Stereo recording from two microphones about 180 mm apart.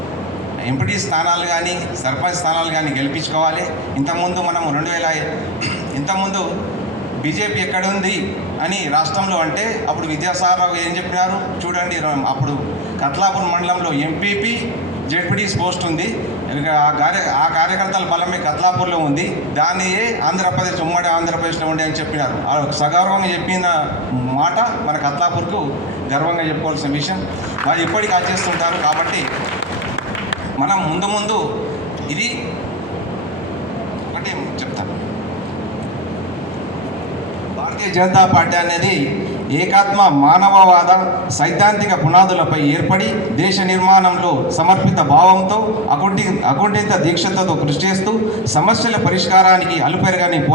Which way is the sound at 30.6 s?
40° right (ahead or behind).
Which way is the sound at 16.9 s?
40° right (ahead or behind).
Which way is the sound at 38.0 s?
35° right (ahead or behind).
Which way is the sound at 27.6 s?
40° right (ahead or behind).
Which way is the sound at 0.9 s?
40° right (ahead or behind).